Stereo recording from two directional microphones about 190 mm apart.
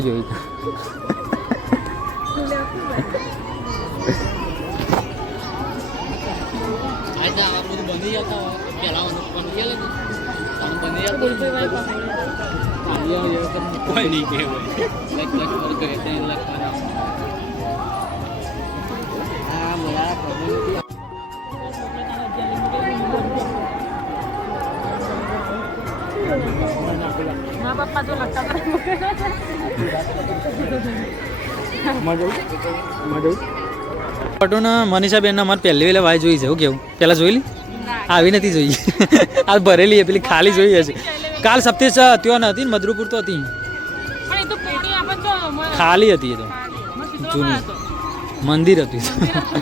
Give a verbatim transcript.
જોઈ બની જતા પેલા કોઈ નહીં કહેવાય. ના પપ્પા તો લગતા પટોના મનીષા બેન અમારે પહેલી વેલા વાય જોઈ છે. હું કેવું પેલા જોઈ લી આવી નથી જોઈ આ ભરેલી પેલી ખાલી જોઈ હશે. કાલ સપ્તેશ ત્યાં નથી ને મધુપુર તો હતી ખાલી હતી એ તો જૂની મંદિર હતું.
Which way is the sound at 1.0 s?
15° left (ahead or behind).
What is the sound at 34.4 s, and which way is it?
Speech, 5° right (ahead or behind).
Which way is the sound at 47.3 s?
10° left (ahead or behind).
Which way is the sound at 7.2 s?
40° left (ahead or behind).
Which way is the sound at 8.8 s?
40° left (ahead or behind).